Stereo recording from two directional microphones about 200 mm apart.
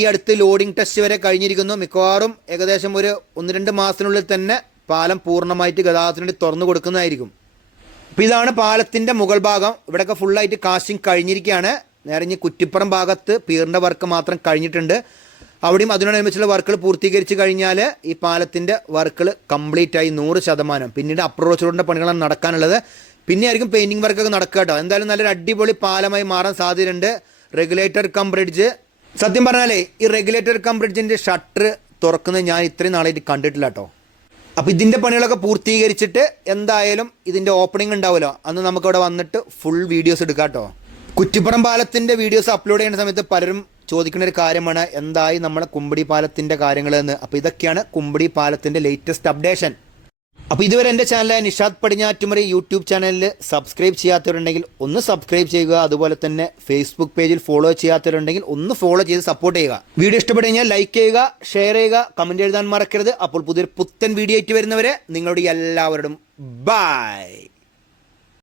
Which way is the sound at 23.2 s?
10° right (ahead or behind).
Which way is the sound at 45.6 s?
20° right (ahead or behind).